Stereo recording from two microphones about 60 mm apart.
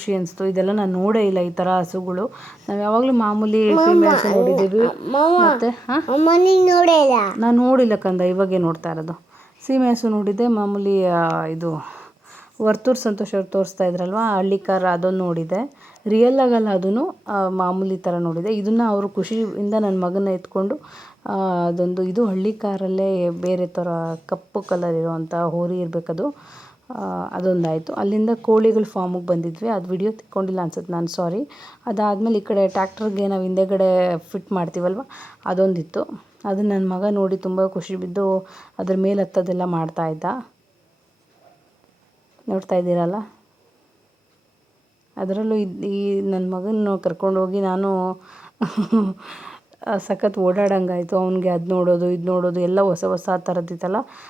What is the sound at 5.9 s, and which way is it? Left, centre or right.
Speech, left.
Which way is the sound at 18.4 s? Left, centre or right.
Centre.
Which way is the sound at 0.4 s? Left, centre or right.
Left.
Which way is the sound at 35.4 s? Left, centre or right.
Right.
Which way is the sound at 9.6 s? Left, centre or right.
Right.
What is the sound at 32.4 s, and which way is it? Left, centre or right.
Speech, centre.